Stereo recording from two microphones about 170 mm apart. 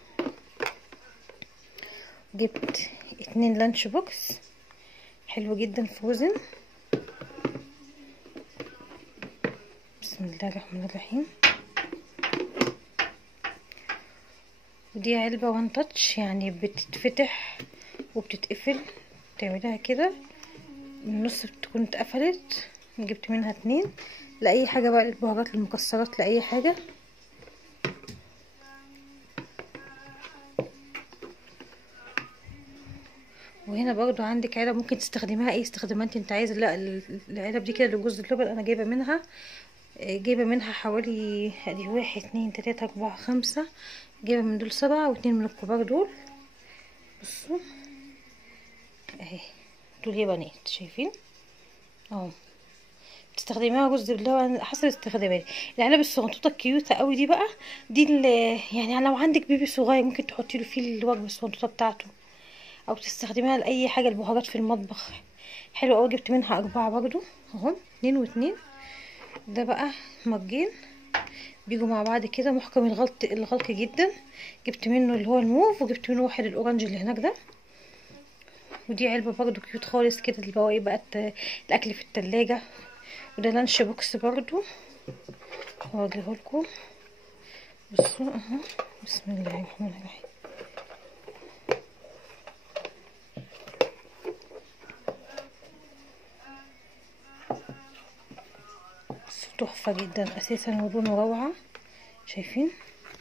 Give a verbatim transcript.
جبت اتنين لانش بوكس حلو جدا فروزن. بسم الله الرحمن الرحيم. ودي علبة وان تاتش، يعني بتتفتح وبتتقفل، تعملها كده من النص بتكون اتقفلت. جبت منها اتنين لاي حاجة بقى، للبهارات للمكسرات لاي حاجة. وهنا برضو عندك علب ممكن تستخدمها اي استخدامات انت عايزه. لا العلب دي كده لجوز اللبن، انا جايبه منها جايبه منها حوالي ادي واحد اتنين تلاته اربعه خمسه، جايبه من دول سبعه واتنين من الكبار دول. بصوا اهي دول يا بنات، شايفين اهو. تستخدميها رز باللبن حسب استخداماتك. العلب الصغنطوطه الكيوته قوي دي بقى، دي يعني لو عندك بيبي صغير ممكن تحطي له فيه الوجبه الصغنطوطه بتاعته، او تستخدميها لاي حاجه، البهارات في المطبخ حلو قوي. جبت منها اربعه برضو اهو، اتنين واتنين. ده بقى مجين بيجوا مع بعض كده، محكم الغلق الغلق جدا. جبت منه اللي هو الموف، وجبت منه واحد الاورنج اللي هناك ده. ودي علبه برضو كيوت خالص كده، البواقي بقت الاكل في التلاجة. وده لانش بوكس برضو هوريه لكم. بصوا اهو، بسم الله الرحمن الرحيم. تحفة جدا اساسا، ولونه روعة، شايفين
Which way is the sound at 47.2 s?
5° right (ahead or behind).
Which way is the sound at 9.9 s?
15° left (ahead or behind).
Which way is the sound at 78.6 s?
5° left (ahead or behind).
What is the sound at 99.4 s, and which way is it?
Speech, 10° left (ahead or behind).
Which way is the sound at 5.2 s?
10° left (ahead or behind).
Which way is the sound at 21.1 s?
10° left (ahead or behind).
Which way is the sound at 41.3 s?
5° right (ahead or behind).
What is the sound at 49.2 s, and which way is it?
Speech, centre (ahead or behind).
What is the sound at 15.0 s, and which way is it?
Speech, 5° left (ahead or behind).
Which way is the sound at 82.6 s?
5° left (ahead or behind).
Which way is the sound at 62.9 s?
Centre (ahead or behind).